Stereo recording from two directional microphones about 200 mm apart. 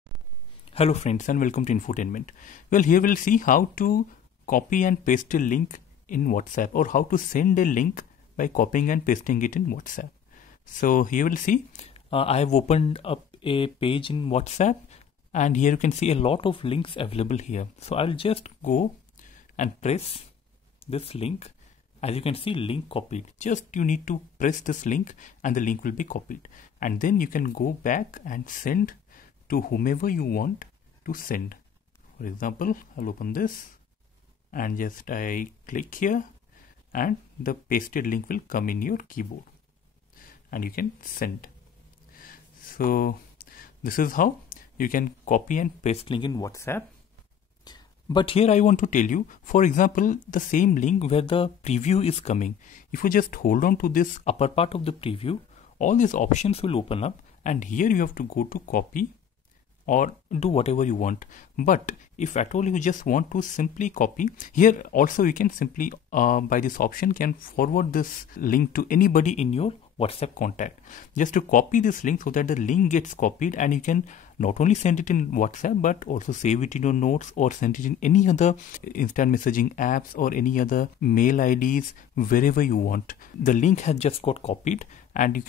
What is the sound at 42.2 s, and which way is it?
Snort, 45° left (ahead or behind).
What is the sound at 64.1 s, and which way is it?
Speech, 40° left (ahead or behind).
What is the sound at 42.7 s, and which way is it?
Speech, 45° left (ahead or behind).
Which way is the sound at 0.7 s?
30° left (ahead or behind).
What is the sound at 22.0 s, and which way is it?
Speech, 30° left (ahead or behind).